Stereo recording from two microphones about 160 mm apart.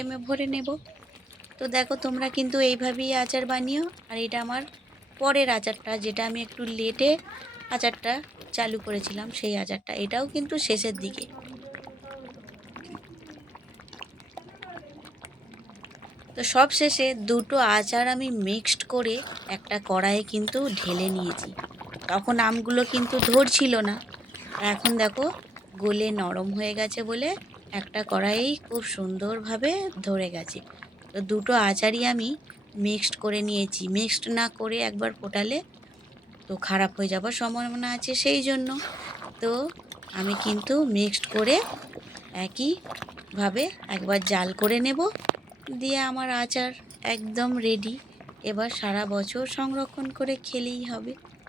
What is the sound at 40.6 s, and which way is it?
Speech, 5° right (ahead or behind).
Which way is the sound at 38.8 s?
20° left (ahead or behind).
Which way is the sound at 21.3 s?
20° left (ahead or behind).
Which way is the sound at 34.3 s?
5° right (ahead or behind).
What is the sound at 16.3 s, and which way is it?
Speech, 5° right (ahead or behind).